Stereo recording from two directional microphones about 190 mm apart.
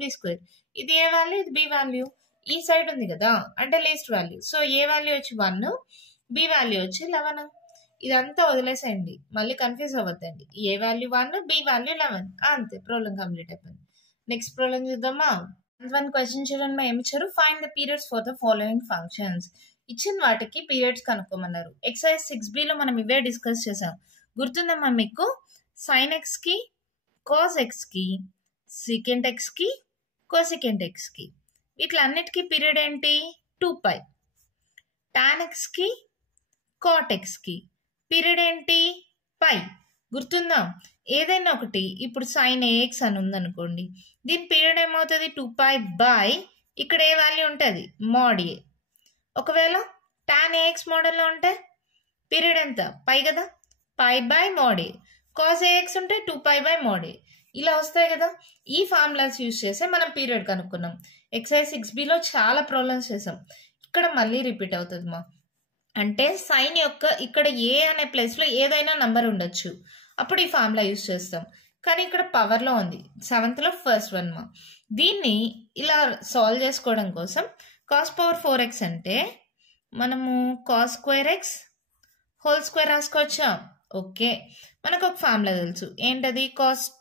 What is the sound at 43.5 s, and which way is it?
A woman's voice, 35° left (ahead or behind).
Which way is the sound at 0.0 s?
30° left (ahead or behind).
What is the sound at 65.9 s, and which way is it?
A woman's voice, 35° left (ahead or behind).